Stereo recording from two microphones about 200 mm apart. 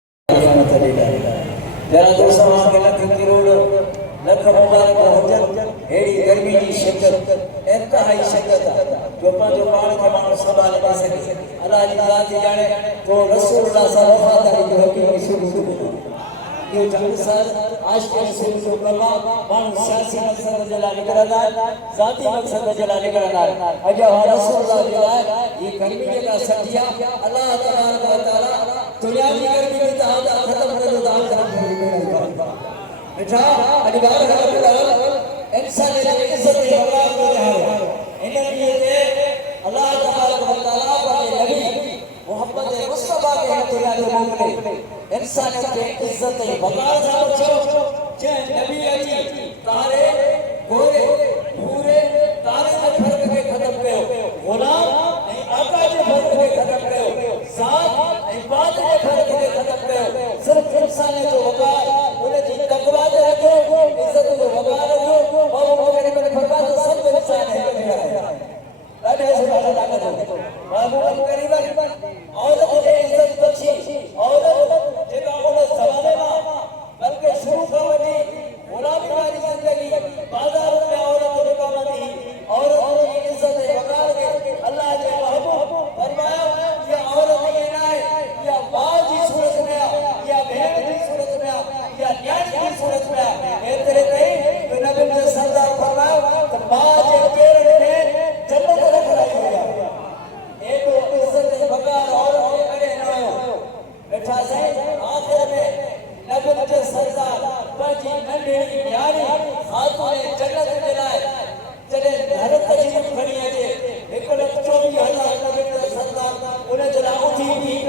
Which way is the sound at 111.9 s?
35° left (ahead or behind).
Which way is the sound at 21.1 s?
15° left (ahead or behind).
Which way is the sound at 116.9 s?
35° left (ahead or behind).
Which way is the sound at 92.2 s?
35° left (ahead or behind).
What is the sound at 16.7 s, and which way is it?
A man's voice, 55° left (ahead or behind).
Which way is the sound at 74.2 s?
35° left (ahead or behind).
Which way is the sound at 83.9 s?
40° left (ahead or behind).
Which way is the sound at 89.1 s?
40° left (ahead or behind).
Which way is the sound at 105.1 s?
35° left (ahead or behind).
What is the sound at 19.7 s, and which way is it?
A man's voice, 40° left (ahead or behind).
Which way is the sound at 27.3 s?
55° right (ahead or behind).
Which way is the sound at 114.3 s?
35° left (ahead or behind).